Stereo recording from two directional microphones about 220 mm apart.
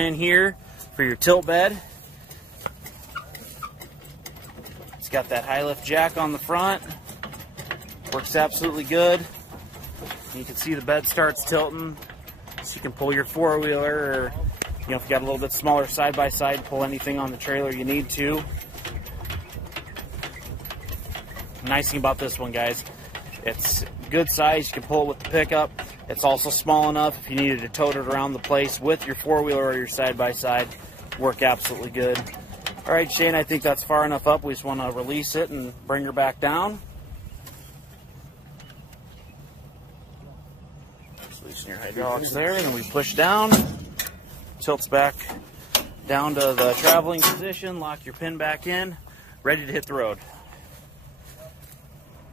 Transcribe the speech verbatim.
in here for your tilt bed. It's got that high lift jack on the front. Works absolutely good. You can see the bed starts tilting, so you can pull your four-wheeler, or you know, if you got a little bit smaller side-by-side, pull anything on the trailer you need to. Nice thing about this one, guys, it's good size. You can pull it with the pickup. It's also small enough if you needed to tote it around the place with your four-wheeler or your side-by-side. Work absolutely good. All right, Shane, I think that's far enough up. We just want to release it and bring her back down. Just loosen your hydraulics there, and then we push down. Tilts back down to the traveling position. Lock your pin back in. Ready to hit the road.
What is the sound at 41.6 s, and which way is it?
Speech, 20° left (ahead or behind).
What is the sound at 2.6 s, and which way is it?
Fowl, 50° right (ahead or behind).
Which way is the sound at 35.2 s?
10° left (ahead or behind).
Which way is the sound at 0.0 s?
5° left (ahead or behind).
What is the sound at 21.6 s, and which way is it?
Speech, 10° left (ahead or behind).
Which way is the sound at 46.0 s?
5° left (ahead or behind).